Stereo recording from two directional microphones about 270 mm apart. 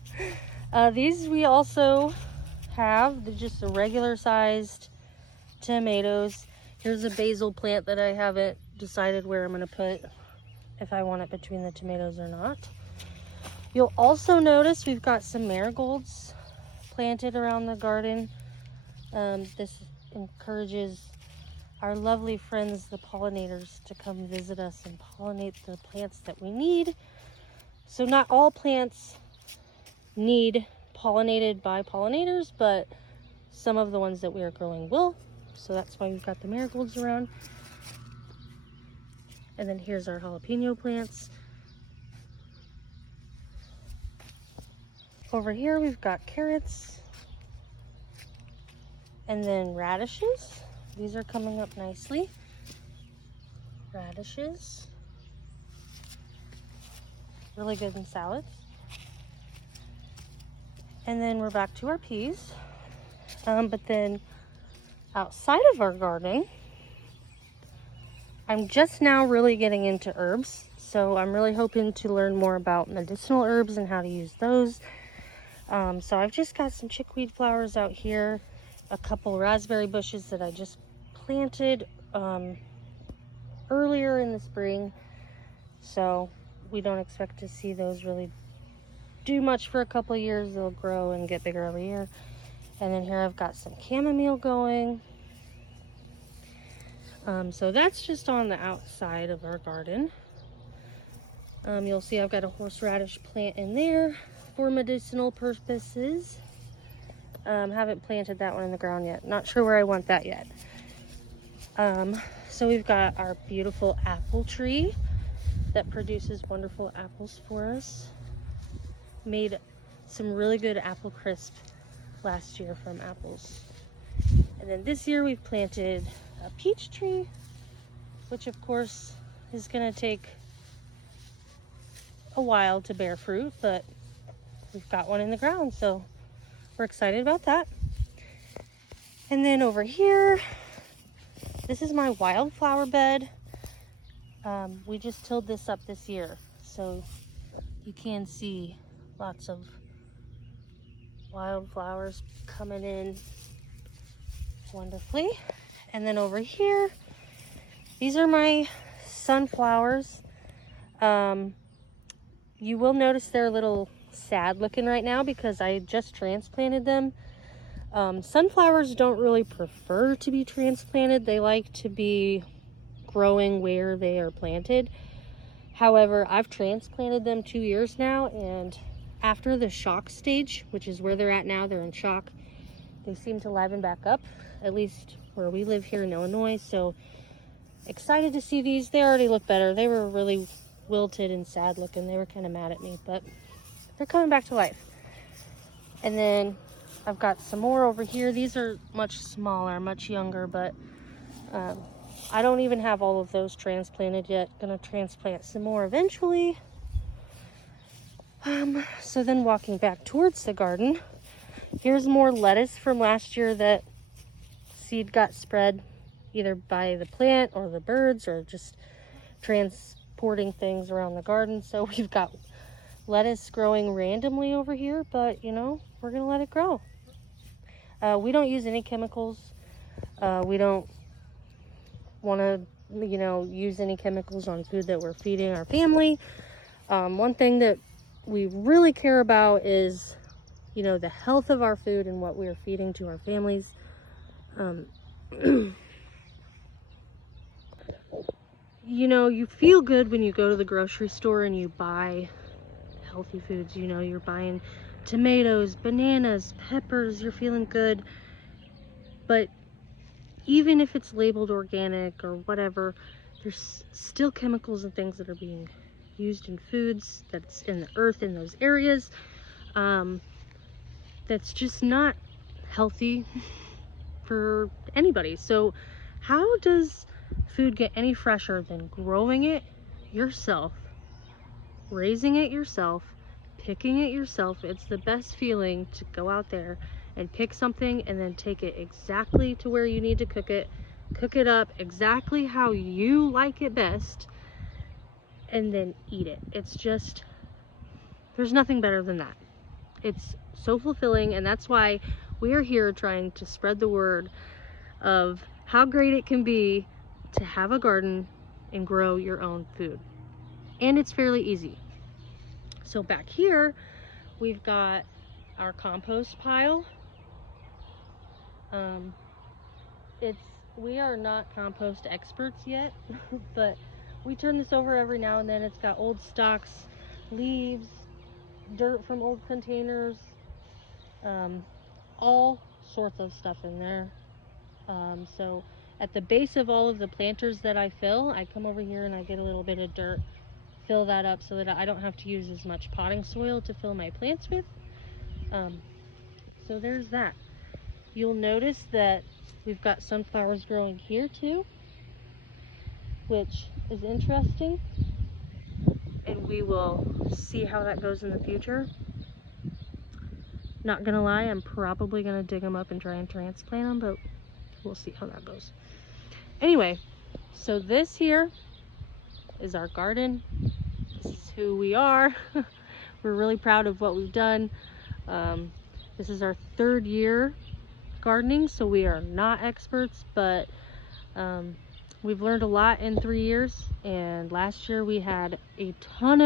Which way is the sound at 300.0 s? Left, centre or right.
Centre.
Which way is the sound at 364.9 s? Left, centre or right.
Centre.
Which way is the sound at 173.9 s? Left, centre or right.
Right.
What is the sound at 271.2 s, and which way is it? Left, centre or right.
Speech, centre.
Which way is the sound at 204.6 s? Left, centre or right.
Centre.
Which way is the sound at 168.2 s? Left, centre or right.
Centre.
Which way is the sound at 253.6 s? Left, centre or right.
Centre.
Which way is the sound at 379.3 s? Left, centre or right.
Centre.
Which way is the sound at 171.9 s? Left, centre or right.
Centre.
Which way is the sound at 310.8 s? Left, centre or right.
Centre.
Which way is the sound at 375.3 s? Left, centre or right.
Centre.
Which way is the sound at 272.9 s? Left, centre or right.
Centre.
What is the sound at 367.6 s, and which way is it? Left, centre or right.
Speech, centre.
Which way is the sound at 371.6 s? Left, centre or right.
Centre.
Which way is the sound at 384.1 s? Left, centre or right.
Centre.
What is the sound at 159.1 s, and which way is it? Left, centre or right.
A woman's voice, centre.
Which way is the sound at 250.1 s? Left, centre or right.
Centre.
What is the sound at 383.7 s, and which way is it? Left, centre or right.
Speech, centre.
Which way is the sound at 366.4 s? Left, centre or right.
Centre.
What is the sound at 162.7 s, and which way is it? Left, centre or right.
Speech, centre.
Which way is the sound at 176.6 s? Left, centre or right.
Centre.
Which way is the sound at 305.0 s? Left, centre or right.
Centre.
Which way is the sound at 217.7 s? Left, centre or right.
Right.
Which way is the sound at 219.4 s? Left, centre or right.
Centre.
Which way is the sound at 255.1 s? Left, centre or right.
Centre.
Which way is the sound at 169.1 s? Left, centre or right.
Right.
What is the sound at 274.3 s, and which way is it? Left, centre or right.
Speech, right.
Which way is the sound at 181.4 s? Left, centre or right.
Right.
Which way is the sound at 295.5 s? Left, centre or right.
Centre.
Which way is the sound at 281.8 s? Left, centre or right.
Centre.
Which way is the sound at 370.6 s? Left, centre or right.
Centre.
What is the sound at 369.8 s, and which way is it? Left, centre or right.
Speech, centre.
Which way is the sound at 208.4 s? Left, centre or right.
Centre.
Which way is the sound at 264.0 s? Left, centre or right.
Centre.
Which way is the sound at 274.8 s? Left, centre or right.
Centre.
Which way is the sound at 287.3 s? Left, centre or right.
Centre.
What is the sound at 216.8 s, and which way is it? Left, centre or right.
Speech, centre.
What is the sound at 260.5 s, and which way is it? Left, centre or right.
Speech, centre.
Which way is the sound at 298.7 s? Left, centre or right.
Centre.